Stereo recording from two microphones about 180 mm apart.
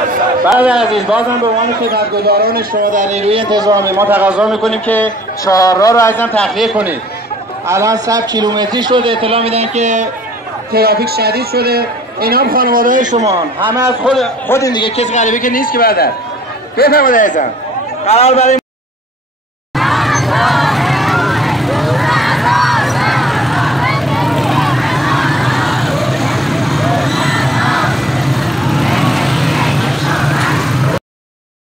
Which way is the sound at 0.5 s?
5° right (ahead or behind).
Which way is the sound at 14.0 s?
Centre (ahead or behind).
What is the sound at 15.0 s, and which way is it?
A man's voice, 40° left (ahead or behind).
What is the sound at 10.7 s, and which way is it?
A man's voice, 60° right (ahead or behind).